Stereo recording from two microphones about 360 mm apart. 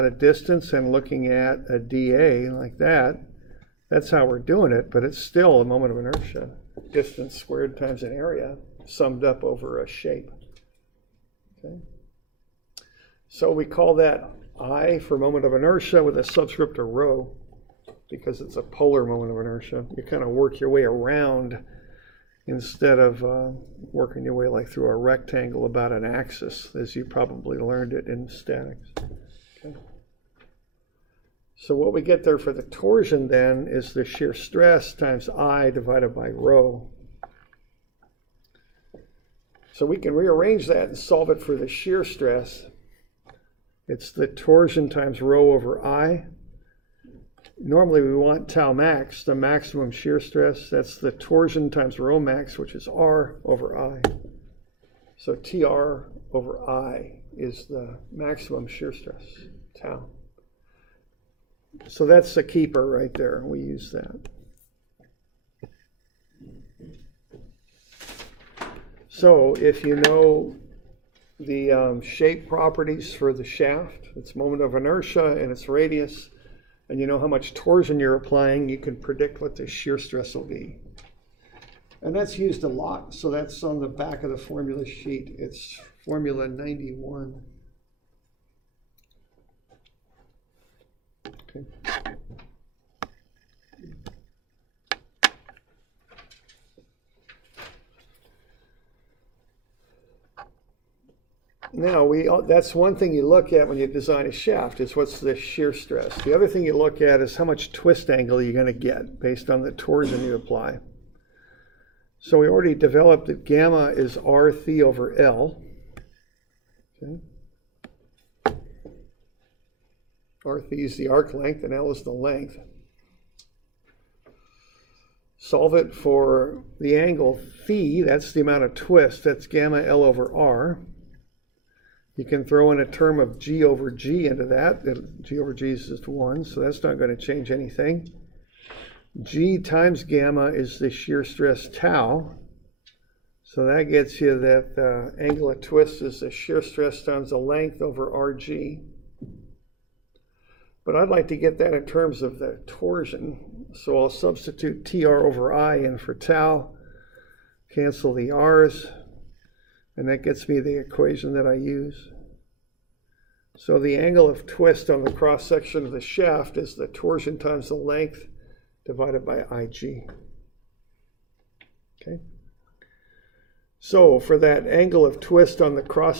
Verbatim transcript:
at a distance and looking at a D A like that, that's how we're doing it, but it's still a moment of inertia. Distance squared times an area summed up over a shape. Okay. So we call that I for moment of inertia with a subscript of rho because it's a polar moment of inertia. You kind of work your way around instead of uh, working your way like through a rectangle about an axis, as you probably learned it in statics. Okay. So what we get there for the torsion then is the shear stress times I divided by rho. So we can rearrange that and solve it for the shear stress. It's the torsion times rho over I. Normally we want tau max, the maximum shear stress. That's the torsion times rho max, which is R over I. So T R over I is the maximum shear stress, tau. So that's the keeper right there. We use that. So if you know the um, shape properties for the shaft, its moment of inertia and its radius, and you know how much torsion you're applying, you can predict what the shear stress will be. And that's used a lot. So that's on the back of the formula sheet. It's formula ninety-one. Okay. Now, we, that's one thing you look at when you design a shaft, is what's the shear stress. The other thing you look at is how much twist angle you're going to get based on the torsion you apply. So we already developed that gamma is R theta over L. Okay. R theta is the arc length and L is the length. Solve it for the angle phi, that's the amount of twist, that's gamma L over R. You can throw in a term of G over G into that. G over G is just one, so that's not going to change anything. G times gamma is the shear stress tau. So that gets you that uh, angle of twist is the shear stress times the length over R G. But I'd like to get that in terms of the torsion. So I'll substitute T R over I in for tau, cancel the R's. And that gets me the equation that I use. So the angle of twist on the cross section of the shaft is the torsion times the length divided by I G. Okay. So for that angle of twist on the cross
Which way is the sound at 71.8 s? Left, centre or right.
Left.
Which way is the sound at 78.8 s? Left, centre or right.
Left.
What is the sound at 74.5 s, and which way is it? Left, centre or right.
Speech, left.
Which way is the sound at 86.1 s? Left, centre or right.
Centre.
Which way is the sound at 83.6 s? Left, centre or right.
Centre.